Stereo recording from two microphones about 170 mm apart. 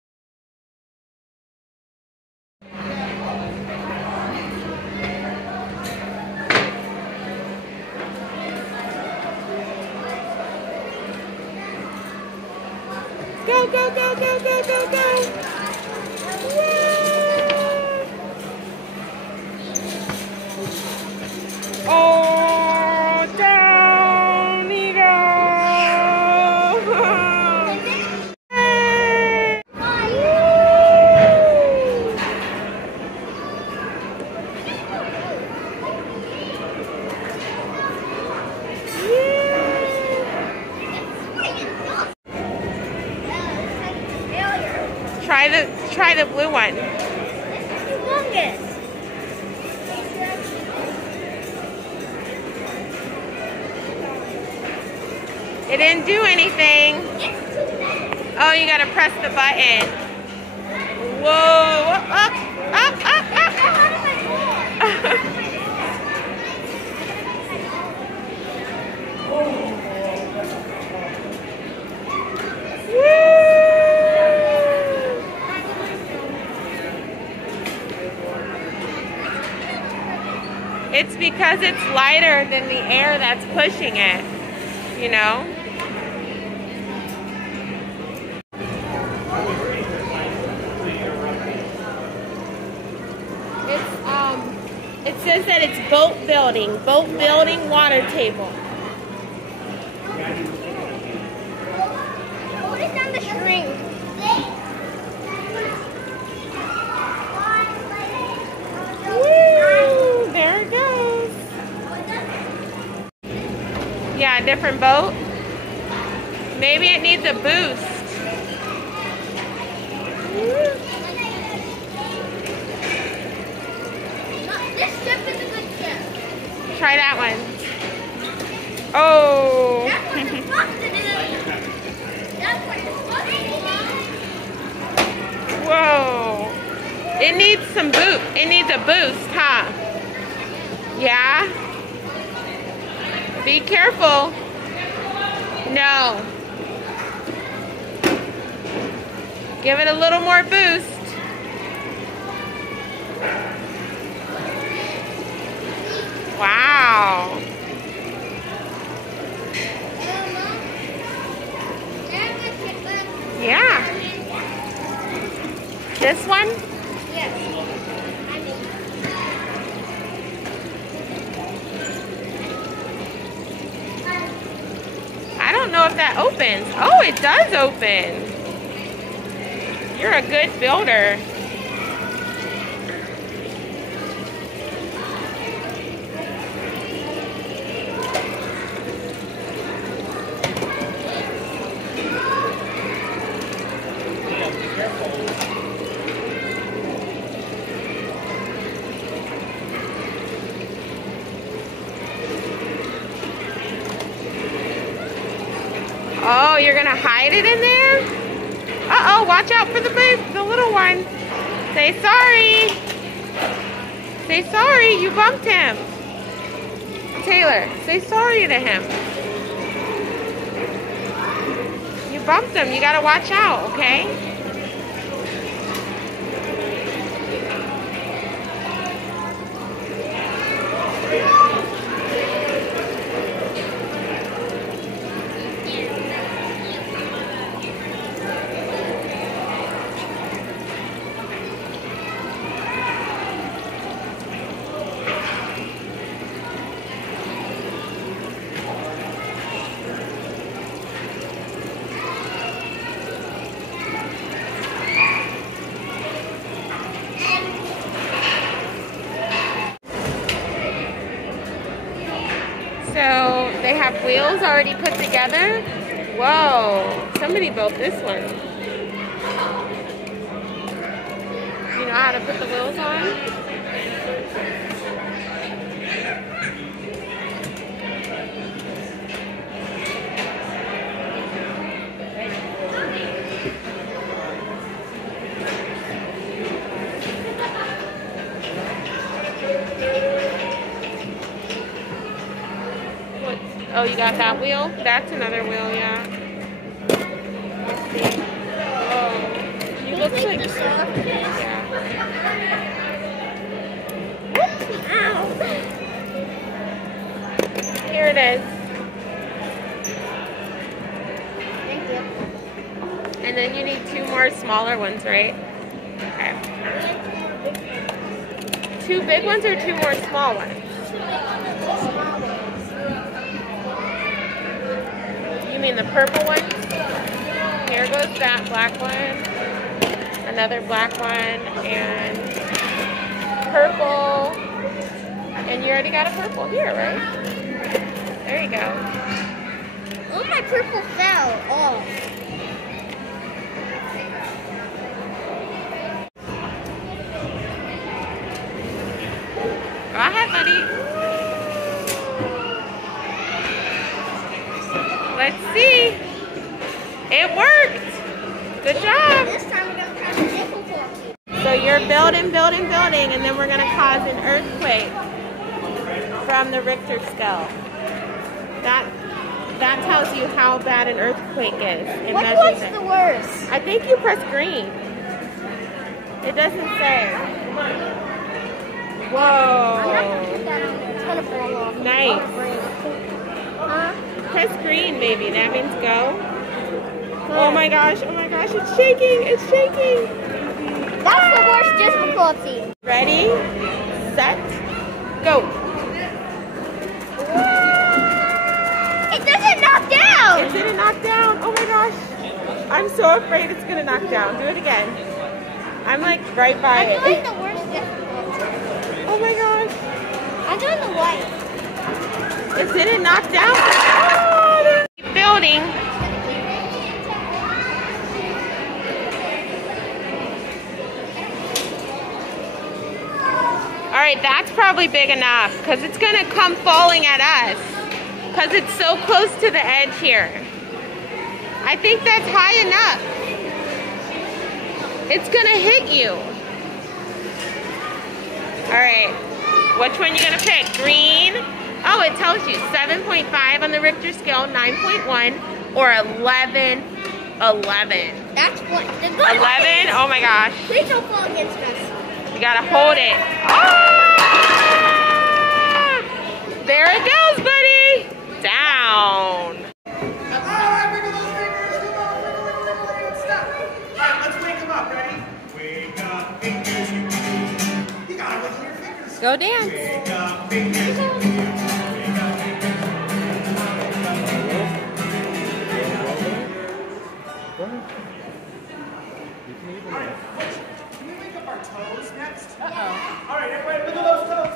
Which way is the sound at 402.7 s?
20° right (ahead or behind).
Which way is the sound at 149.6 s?
15° right (ahead or behind).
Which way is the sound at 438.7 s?
15° right (ahead or behind).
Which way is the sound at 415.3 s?
10° right (ahead or behind).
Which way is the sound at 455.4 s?
Centre (ahead or behind).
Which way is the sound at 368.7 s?
30° right (ahead or behind).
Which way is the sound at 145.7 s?
15° right (ahead or behind).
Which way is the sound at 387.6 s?
35° right (ahead or behind).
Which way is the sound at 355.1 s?
10° right (ahead or behind).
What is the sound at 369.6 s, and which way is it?
A woman's voice, 30° right (ahead or behind).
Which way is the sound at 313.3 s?
20° right (ahead or behind).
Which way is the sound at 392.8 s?
20° right (ahead or behind).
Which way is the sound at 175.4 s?
10° right (ahead or behind).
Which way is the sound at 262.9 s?
20° right (ahead or behind).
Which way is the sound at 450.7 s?
70° right (ahead or behind).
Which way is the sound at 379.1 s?
30° right (ahead or behind).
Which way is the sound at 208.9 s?
15° right (ahead or behind).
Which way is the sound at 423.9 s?
5° right (ahead or behind).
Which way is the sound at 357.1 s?
Centre (ahead or behind).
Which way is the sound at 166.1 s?
5° right (ahead or behind).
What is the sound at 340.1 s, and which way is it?
Speech, 90° right.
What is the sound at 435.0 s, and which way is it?
A woman's voice, 20° right (ahead or behind).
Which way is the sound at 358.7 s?
10° right (ahead or behind).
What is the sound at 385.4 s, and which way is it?
Speech, 35° right (ahead or behind).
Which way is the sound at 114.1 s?
10° right (ahead or behind).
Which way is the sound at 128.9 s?
5° right (ahead or behind).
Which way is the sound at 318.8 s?
20° right (ahead or behind).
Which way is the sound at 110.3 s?
30° right (ahead or behind).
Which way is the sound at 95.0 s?
35° right (ahead or behind).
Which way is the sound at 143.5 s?
15° right (ahead or behind).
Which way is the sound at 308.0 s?
15° right (ahead or behind).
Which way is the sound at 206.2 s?
15° right (ahead or behind).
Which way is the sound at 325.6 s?
20° right (ahead or behind).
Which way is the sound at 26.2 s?
35° right (ahead or behind).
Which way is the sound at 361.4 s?
10° right (ahead or behind).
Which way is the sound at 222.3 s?
5° right (ahead or behind).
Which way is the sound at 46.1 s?
5° right (ahead or behind).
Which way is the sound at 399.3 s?
Centre (ahead or behind).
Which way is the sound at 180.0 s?
Centre (ahead or behind).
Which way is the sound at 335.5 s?
20° right (ahead or behind).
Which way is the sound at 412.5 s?
15° right (ahead or behind).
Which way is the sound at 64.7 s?
10° right (ahead or behind).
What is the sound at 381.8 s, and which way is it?
Speech, 35° right (ahead or behind).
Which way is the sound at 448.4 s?
85° right.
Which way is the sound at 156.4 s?
5° right (ahead or behind).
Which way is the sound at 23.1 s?
30° right (ahead or behind).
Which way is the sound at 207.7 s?
15° right (ahead or behind).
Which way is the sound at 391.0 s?
25° right (ahead or behind).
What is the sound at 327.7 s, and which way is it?
Speech, 15° right (ahead or behind).